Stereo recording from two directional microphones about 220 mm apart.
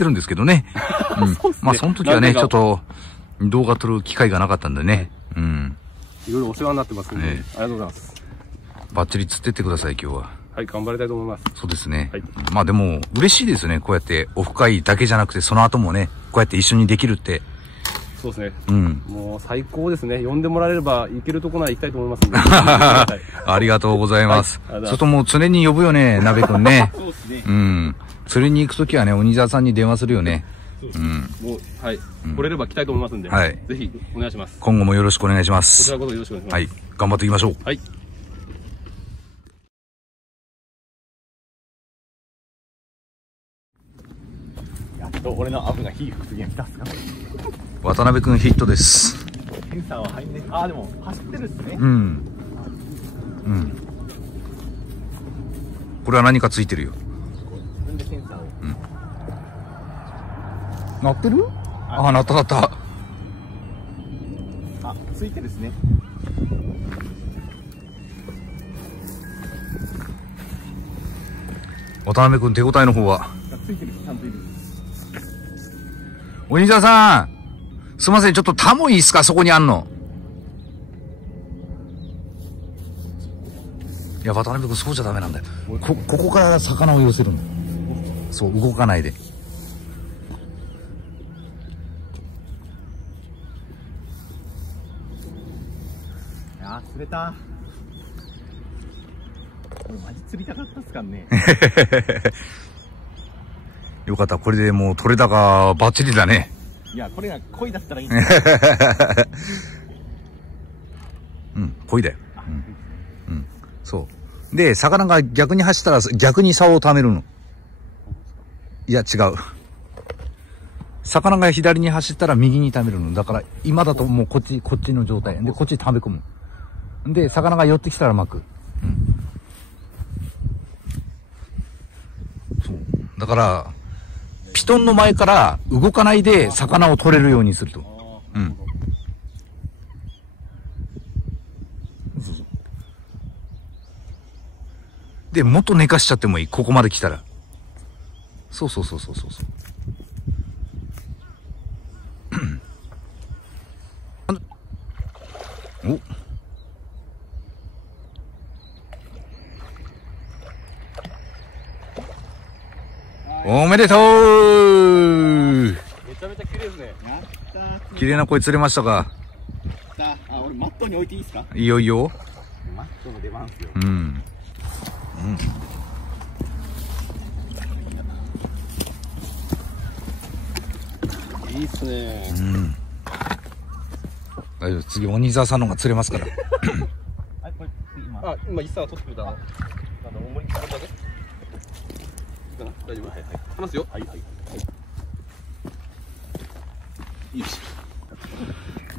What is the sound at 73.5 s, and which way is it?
Speech, 10° left (ahead or behind).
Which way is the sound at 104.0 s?
10° right (ahead or behind).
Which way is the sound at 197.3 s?
Centre (ahead or behind).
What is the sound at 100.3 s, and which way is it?
Speech, 10° left (ahead or behind).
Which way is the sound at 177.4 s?
10° right (ahead or behind).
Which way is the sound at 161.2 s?
50° right (ahead or behind).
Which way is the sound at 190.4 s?
Centre (ahead or behind).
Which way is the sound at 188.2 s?
Centre (ahead or behind).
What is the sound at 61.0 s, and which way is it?
A man's voice, 10° left (ahead or behind).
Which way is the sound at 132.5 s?
25° right (ahead or behind).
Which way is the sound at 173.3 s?
5° left (ahead or behind).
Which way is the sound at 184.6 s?
5° right (ahead or behind).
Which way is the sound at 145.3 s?
Centre (ahead or behind).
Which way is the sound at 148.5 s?
Centre (ahead or behind).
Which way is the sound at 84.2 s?
Centre (ahead or behind).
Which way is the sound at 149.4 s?
10° left (ahead or behind).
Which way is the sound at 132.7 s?
Centre (ahead or behind).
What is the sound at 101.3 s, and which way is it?
Speech, 10° right (ahead or behind).